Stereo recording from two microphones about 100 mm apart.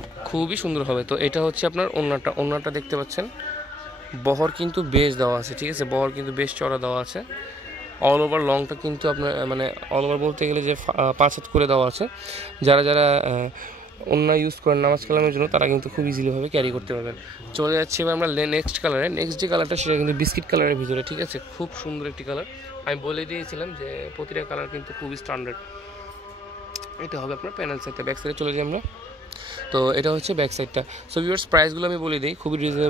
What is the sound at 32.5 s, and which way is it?
Speech, 90° right.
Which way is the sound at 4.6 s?
70° right (ahead or behind).